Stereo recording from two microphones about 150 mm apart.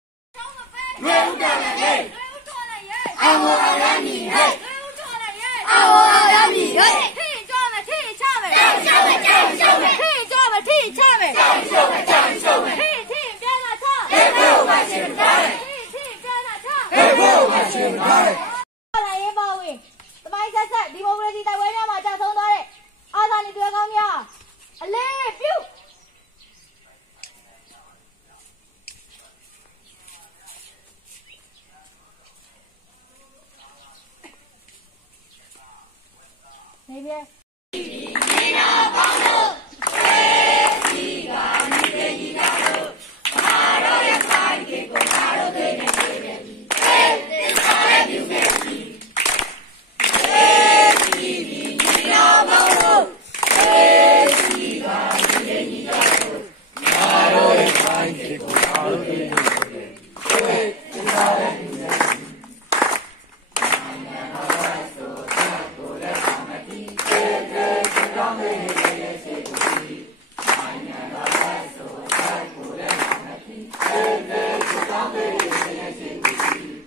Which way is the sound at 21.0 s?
20° left (ahead or behind).